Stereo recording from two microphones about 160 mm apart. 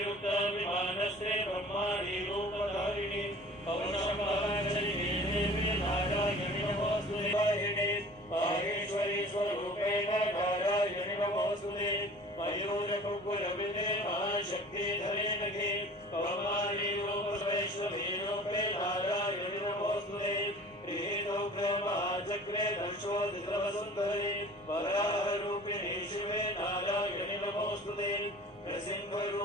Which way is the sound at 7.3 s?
25° left (ahead or behind).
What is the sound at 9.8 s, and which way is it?
Mantra, 25° left (ahead or behind).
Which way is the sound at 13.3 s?
30° left (ahead or behind).